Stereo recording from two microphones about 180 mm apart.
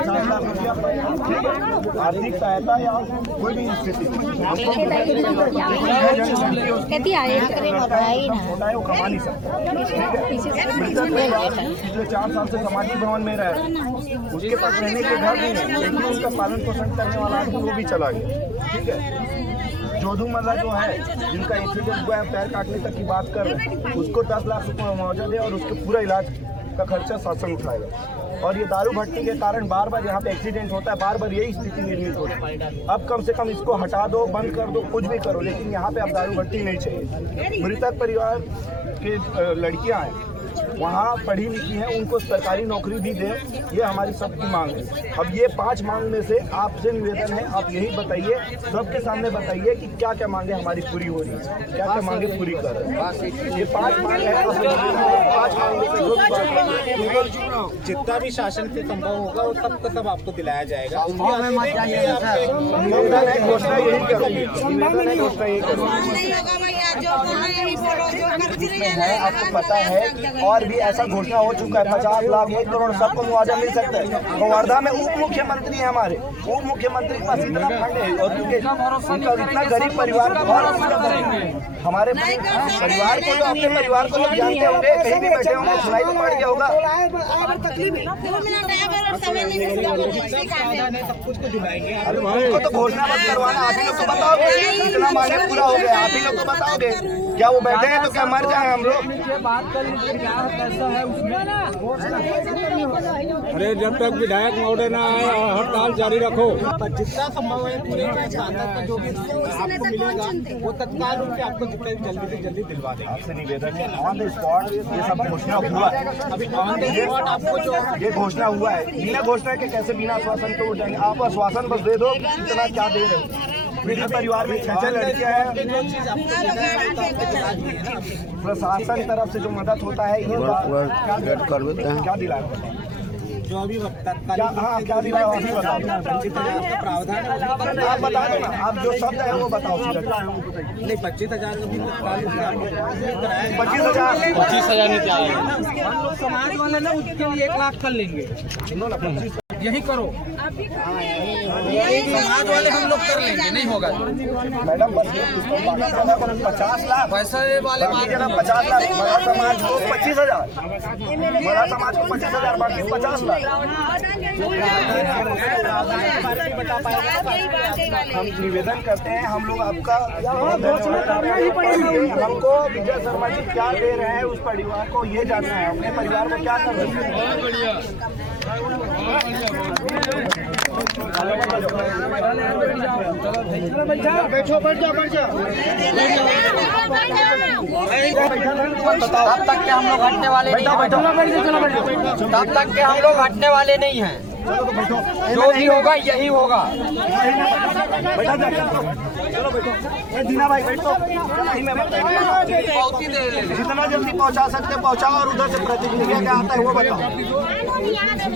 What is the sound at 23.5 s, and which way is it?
Speech, 45° left (ahead or behind).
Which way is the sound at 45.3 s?
10° left (ahead or behind).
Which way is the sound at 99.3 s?
20° left (ahead or behind).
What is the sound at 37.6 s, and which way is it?
Speech, 5° left (ahead or behind).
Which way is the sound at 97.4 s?
5° left (ahead or behind).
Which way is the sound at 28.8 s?
5° left (ahead or behind).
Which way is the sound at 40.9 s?
5° left (ahead or behind).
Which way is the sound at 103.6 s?
20° right (ahead or behind).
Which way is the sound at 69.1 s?
Centre (ahead or behind).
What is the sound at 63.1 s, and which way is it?
Speech, centre (ahead or behind).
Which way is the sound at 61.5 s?
Centre (ahead or behind).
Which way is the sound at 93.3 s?
Centre (ahead or behind).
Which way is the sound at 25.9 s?
10° left (ahead or behind).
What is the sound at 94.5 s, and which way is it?
Speech, 65° left (ahead or behind).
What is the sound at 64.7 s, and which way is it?
Speech, 50° left (ahead or behind).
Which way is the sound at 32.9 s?
10° left (ahead or behind).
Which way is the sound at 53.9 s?
50° left (ahead or behind).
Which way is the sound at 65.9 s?
65° left (ahead or behind).